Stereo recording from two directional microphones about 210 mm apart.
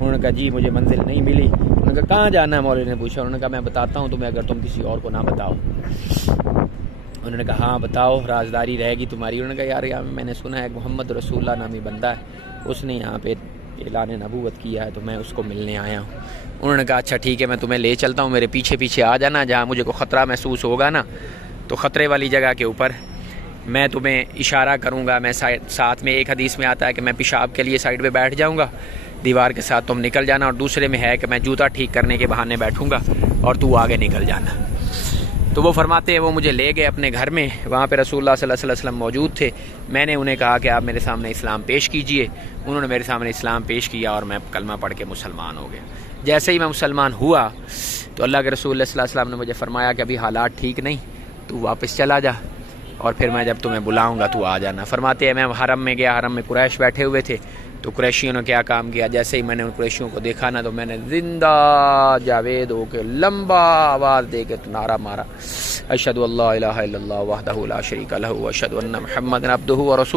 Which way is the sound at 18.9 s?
5° left (ahead or behind).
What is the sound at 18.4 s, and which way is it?
Speech, 10° right (ahead or behind).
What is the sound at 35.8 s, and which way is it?
Speech, 10° right (ahead or behind).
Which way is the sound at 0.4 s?
90° right.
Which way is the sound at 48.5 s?
15° left (ahead or behind).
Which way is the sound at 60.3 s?
Centre (ahead or behind).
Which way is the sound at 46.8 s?
5° left (ahead or behind).